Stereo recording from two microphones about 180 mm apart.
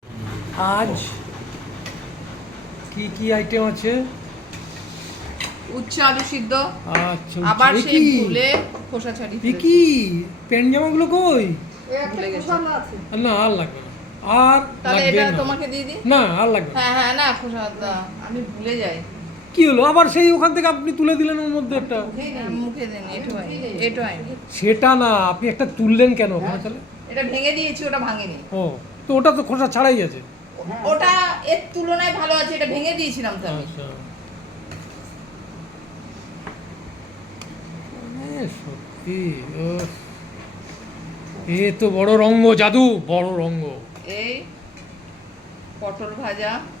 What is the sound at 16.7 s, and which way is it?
A woman's voice, 70° right (ahead or behind).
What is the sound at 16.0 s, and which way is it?
Speech, 35° left (ahead or behind).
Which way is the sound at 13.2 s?
35° left (ahead or behind).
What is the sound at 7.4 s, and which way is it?
Speech, 25° left (ahead or behind).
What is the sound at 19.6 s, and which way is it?
A man's voice, 15° left (ahead or behind).